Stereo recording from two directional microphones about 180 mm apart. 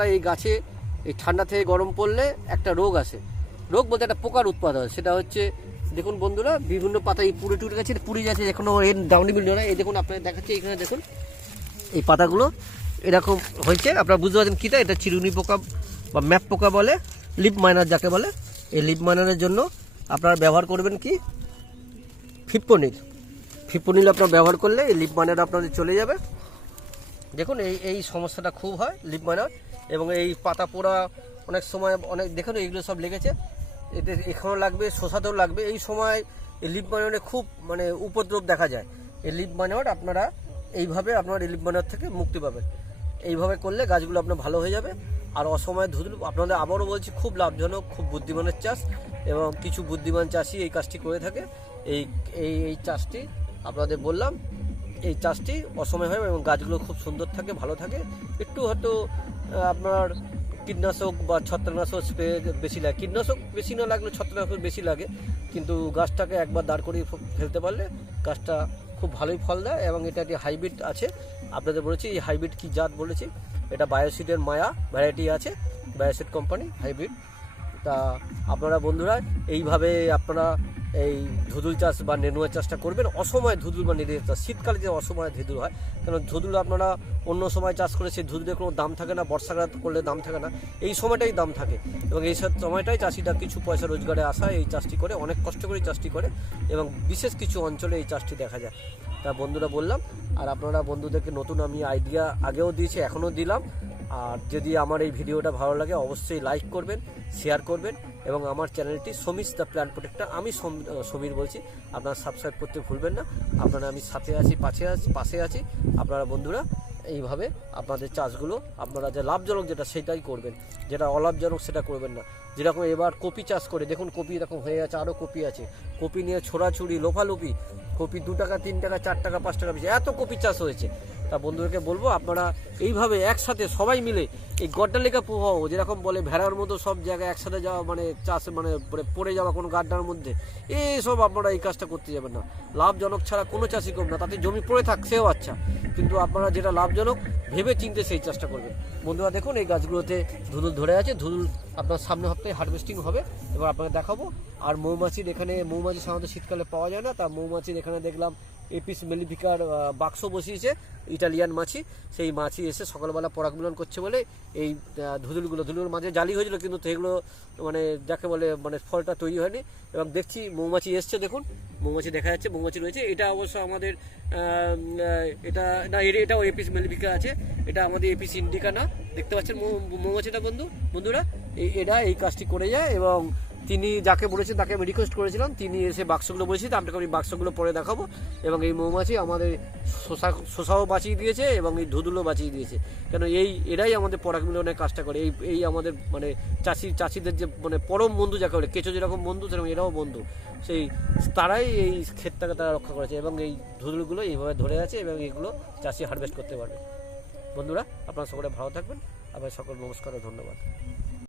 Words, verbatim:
এই গাছে এই ঠান্ডা থেকে গরম পড়লে একটা রোগ আসে, রোগ বলতে একটা পোকার উৎপাদ হয়। সেটা হচ্ছে দেখুন বন্ধুরা, বিভিন্ন পাতা এই পুড়ে টুড়ে গেছে, পুড়ে যাচ্ছে এখনো এর ডাউনি মিল নয়। এই দেখুন আপনাদের দেখাচ্ছি, এখানে দেখুন এই পাতাগুলো এরকম হয়েছে, আপনারা বুঝতে পারছেন কীটা, এটা চিরুনি পোকা বা ম্যাপ পোকা বলে, লিপ মাইনার যাকে বলে। এই লিপ মাইনারের জন্য আপনারা ব্যবহার করবেন কি ফিপ্পোনিল। ফিপ্পোনিল আপনার ব্যবহার করলে এই লিপ মাইনার আপনাদের চলে যাবে। দেখুন এই এই সমস্যাটা খুব হয় লিপ মাইনার, এবং এই পাতা পোড়া অনেক সময় অনেক দেখুন এইগুলো সব লেগেছে, এতে এখানেও লাগবে, শোষাতেও লাগবে। এই সময় এই লিপ মাইনারে খুব মানে উপদ্রব দেখা যায়। এই লিপ মাইনার আপনারা এইভাবে আপনার এই লিপ মাইনার থেকে মুক্তি পাবেন। এইভাবে করলে গাছগুলো আপনার ভালো হয়ে যাবে। আর অসময়ে ধুধুল আপনাদের আবারও বলছি, খুব লাভজনক, খুব বুদ্ধিমানের চাষ, এবং কিছু বুদ্ধিমান চাষি এই কাজটি করে থাকে। এই এই এই চাষটি আপনাদের বললাম, এই চাষটি অসময় হয় এবং গাছগুলো খুব সুন্দর থাকে, ভালো থাকে। একটু হয়তো আপনার কীটনাশক বা ছত্রাকনাশক স্প্রে বেশি লাগে, কীটনাশক বেশি না লাগলে ছত্রাকনাশক বেশি লাগে, কিন্তু গাছটাকে একবার দাঁড় করিয়ে ফেলতে পারলে গাছটা খুব ভালোই ফল দেয়। এবং এটা একটি হাইব্রিড আছে, আপনাদের বলেছি এই হাইব্রিড কি জাত বলেছি, এটা বায়োসিডের মায়া ভ্যারাইটি আছে, বায়োসিড কোম্পানি হাইব্রিড। তা আপনারা বন্ধুরা এইভাবে আপনারা এই ধুদুল চাষ বা নেনুয়া চাষটা করবেন। অসময় ধুদুল বা নেনুয়া চাষ, শীতকালে যে অসময় ধুদুল হয়, কারণ ধুদুল আপনারা অন্য সময় চাষ করে সেই ধুদুলের কোনো দাম থাকে না, বর্ষাকাল করলে দাম থাকে না, এই সময়টাই দাম থাকে। এবং এই সময়টাই চাষিটা কিছু পয়সা রোজগারে আসা এই চাষটি করে, অনেক কষ্ট করে চাষটি করে, এবং বিশেষ কিছু অঞ্চলে এই চাষটি দেখা যায়। তা বন্ধুরা বললাম, আর আপনারা বন্ধুদেরকে নতুন আমি আইডিয়া আগেও দিয়েছি, এখনও দিলাম। আর যদি আমার এই ভিডিওটা ভালো লাগে অবশ্যই লাইক করবেন, শেয়ার করবেন, এবং আমার চ্যানেলটি সমীর দ্য প্ল্যান্ট প্রোটেক্টর, আমি সমীর বলছি, আপনারা সাবস্ক্রাইব করতে ভুলবেন না। আপনারা আমি সাথে আছি, পাশে আছি পাশে আছি আপনারা বন্ধুরা এইভাবে আপনাদের চাষগুলো আপনারা যে লাভজনক যেটা সেটাই করবেন, যেটা অলাভজনক সেটা করবেন না। যেরকম এবার কপি চাষ করে দেখুন, কপি এরকম হয়ে আছে, আরও কপি আছে, কপি নিয়ে ছোড়াছুড়ি লোফালুপি, কপি দু টাকা তিন টাকা চার টাকা পাঁচ টাকা বেশি, এত কপি চাষ হয়েছে। তা বন্ধুদেরকে বলবো আপনারা এইভাবে একসাথে সবাই মিলে এই গড্ডালিকা প্রবাহ, যেরকম বলে ভেড়ার মতো সব জায়গায় একসাথে যাওয়া মানে চাষ মানে পড়ে যাওয়া কোনো গাড্ডার মধ্যে, এইসব আপনারা এই কাজটা করতে যাবেন না। লাভজনক ছাড়া কোনো চাষই করবে না, তাতে জমি পড়ে থাক সেও আচ্ছা, কিন্তু আপনারা যেটা লাভজনক ভেবে চিনতে সেই চাষটা করবেন। বন্ধুরা দেখুন এই গাছগুলোতে ধুদুল ধরে আছে, ধুদুল আপনার সামনে সপ্তাহে হারভেস্টিং হবে, এবার আপনাকে দেখাবো। আর মৌমাছির এখানে মৌমাছি সাধারণত শীতকালে পাওয়া যায় না, তা মৌমাছির এখানে দেখলাম এপিস মেলিফিকার বাক্স বসিয়েছে, ইটালিয়ান মাছি, সেই মাছি এসে সকালবেলা পরাগ মিলন করছে বলে এই ধুদুলগুলো ধুদুলের মাঝে জালি হয়েছিল, কিন্তু সেগুলো মানে যাকে বলে মানে ফলটা তৈরি হয়নি। এবং দেখছি মৌমাছি এসছে, দেখুন মৌমাছি দেখা যাচ্ছে, মৌমাছি রয়েছে। এটা অবশ্য আমাদের এটা না, এটাও এপিস মেলিফিকা আছে, এটা আমাদের এপিস ইন্ডিকা না, দেখতে পাচ্ছেন মৌমাছিটা বন্ধু বন্ধুরা এরা এই কাজটি করে যায়। এবং তিনি যাকে বলেছেন তাকে আমি রিকোয়েস্ট করেছিলাম, তিনি এসে বাক্সগুলো বলেছি, আপনাকে আমি বাক্সগুলো পরে দেখাবো। এবং এই মৌমাছি আমাদের শোষা শোষাও বাঁচিয়ে দিয়েছে এবং এই ধুদুলও বাঁচিয়ে দিয়েছে, কেন এই এরাই আমাদের পরাগ মিলনের কাজটা করে। এই এই আমাদের মানে চাষি চাষিদের যে মানে পরম বন্ধু যাকে বলে, কেঁচো যেরকম বন্ধু সেরকম এরাও বন্ধু, সেই তারাই এই ক্ষেতটাকে তারা রক্ষা করেছে। এবং এই ধুদুলগুলো এইভাবে ধরে আছে এবং এইগুলো চাষি হারভেস্ট করতে পারবে। বন্ধুরা আপনারা সকলে ভালো থাকবেন, আপনার সকল নমস্কার ও ধন্যবাদ।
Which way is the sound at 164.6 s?
Centre (ahead or behind).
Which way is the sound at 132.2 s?
25° left (ahead or behind).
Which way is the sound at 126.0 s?
30° right (ahead or behind).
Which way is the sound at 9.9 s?
40° left (ahead or behind).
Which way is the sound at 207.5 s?
10° left (ahead or behind).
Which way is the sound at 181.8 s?
25° left (ahead or behind).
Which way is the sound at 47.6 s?
Centre (ahead or behind).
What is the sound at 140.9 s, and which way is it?
Speech, centre (ahead or behind).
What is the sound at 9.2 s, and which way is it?
Speech, 70° left (ahead or behind).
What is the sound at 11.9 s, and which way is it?
Speech, 20° left (ahead or behind).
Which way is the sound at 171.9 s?
75° left (ahead or behind).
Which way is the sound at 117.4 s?
Centre (ahead or behind).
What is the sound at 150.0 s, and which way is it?
Speech, centre (ahead or behind).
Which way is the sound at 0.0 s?
Centre (ahead or behind).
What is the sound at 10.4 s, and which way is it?
Speech, 60° left (ahead or behind).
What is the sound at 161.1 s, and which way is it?
Speech, 10° right (ahead or behind).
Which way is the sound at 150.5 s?
20° right (ahead or behind).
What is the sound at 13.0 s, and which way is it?
Speech, 5° right (ahead or behind).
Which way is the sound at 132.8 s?
10° left (ahead or behind).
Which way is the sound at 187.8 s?
Centre (ahead or behind).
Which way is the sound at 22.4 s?
20° right (ahead or behind).